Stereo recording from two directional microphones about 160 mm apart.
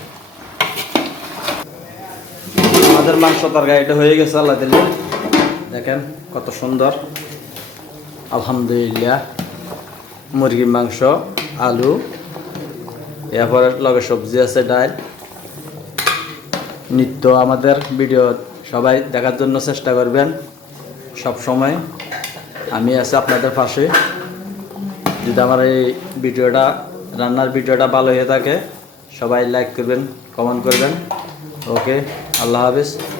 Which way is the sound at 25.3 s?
35° left (ahead or behind).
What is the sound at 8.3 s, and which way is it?
Speech, 35° left (ahead or behind).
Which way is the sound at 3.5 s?
15° left (ahead or behind).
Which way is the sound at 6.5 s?
45° left (ahead or behind).